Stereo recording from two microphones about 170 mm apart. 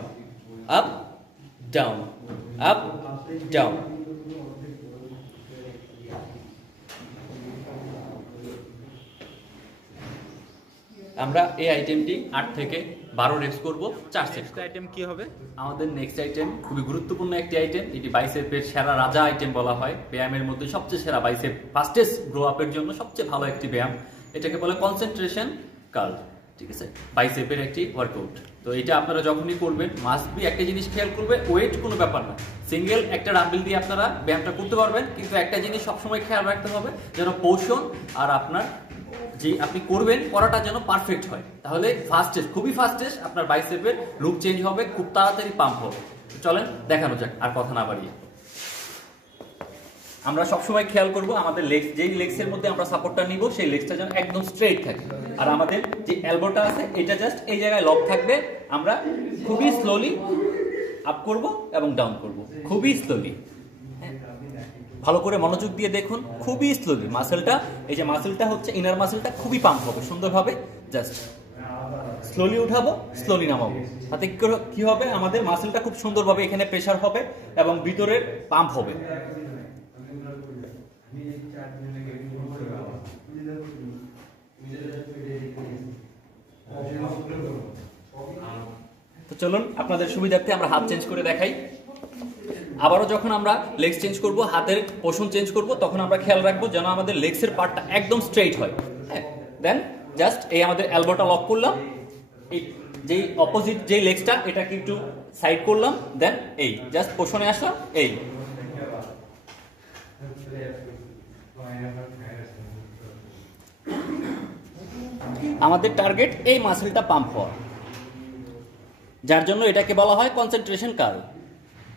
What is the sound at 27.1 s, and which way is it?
A man's voice, 5° left (ahead or behind).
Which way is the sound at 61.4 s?
10° left (ahead or behind).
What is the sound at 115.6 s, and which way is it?
Speech, 20° left (ahead or behind).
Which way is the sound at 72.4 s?
20° left (ahead or behind).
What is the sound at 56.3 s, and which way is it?
Speech, 10° left (ahead or behind).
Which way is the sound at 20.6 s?
5° left (ahead or behind).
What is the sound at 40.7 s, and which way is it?
Speech, 5° left (ahead or behind).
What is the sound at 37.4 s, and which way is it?
A man's voice, 5° left (ahead or behind).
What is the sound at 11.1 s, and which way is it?
A man's voice, centre (ahead or behind).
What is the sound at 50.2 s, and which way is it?
Speech, 10° left (ahead or behind).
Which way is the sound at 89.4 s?
15° left (ahead or behind).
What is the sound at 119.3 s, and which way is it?
Speech, 30° left (ahead or behind).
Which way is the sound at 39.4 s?
5° left (ahead or behind).